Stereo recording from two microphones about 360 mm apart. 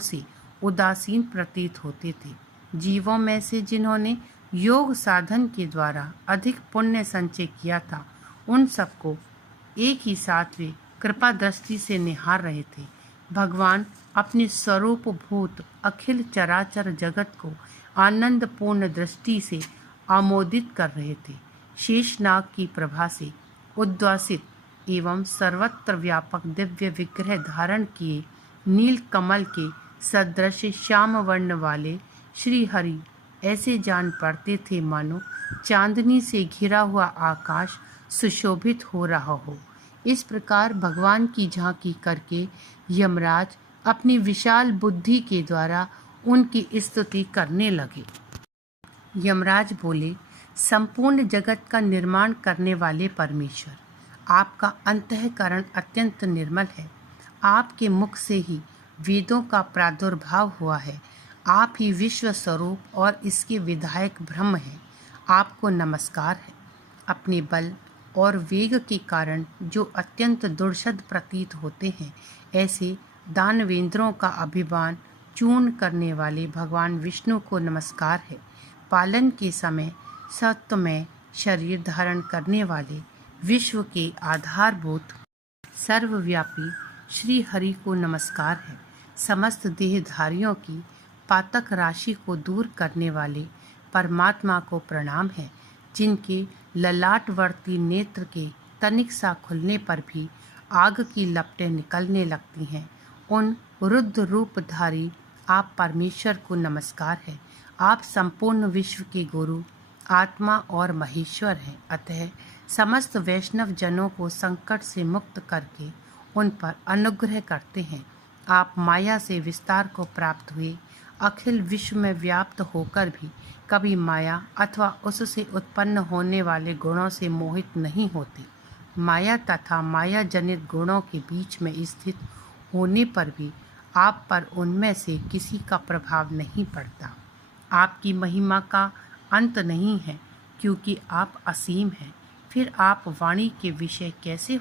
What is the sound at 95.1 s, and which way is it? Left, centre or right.
Speech, centre.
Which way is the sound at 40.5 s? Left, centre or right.
Centre.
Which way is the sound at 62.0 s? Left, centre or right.
Centre.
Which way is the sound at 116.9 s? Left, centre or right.
Centre.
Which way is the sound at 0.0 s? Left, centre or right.
Centre.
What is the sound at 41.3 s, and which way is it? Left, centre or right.
Speech, centre.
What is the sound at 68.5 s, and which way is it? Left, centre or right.
A woman's voice, centre.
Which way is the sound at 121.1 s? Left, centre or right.
Centre.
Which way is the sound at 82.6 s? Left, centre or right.
Centre.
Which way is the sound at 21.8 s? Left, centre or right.
Centre.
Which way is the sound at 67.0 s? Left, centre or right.
Centre.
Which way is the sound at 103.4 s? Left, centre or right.
Centre.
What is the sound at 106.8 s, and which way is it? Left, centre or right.
A woman's voice, centre.